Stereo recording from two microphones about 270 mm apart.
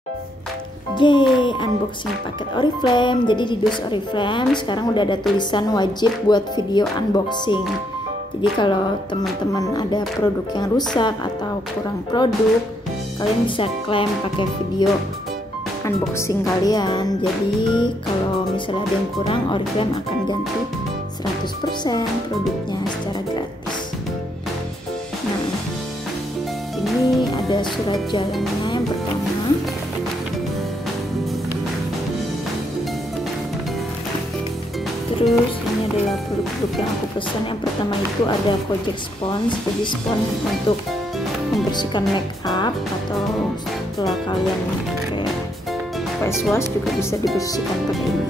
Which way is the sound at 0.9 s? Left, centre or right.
Centre.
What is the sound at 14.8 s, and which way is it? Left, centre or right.
A woman's voice, centre.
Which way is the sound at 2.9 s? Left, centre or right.
Centre.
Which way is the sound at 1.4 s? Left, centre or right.
Centre.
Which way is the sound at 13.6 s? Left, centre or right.
Centre.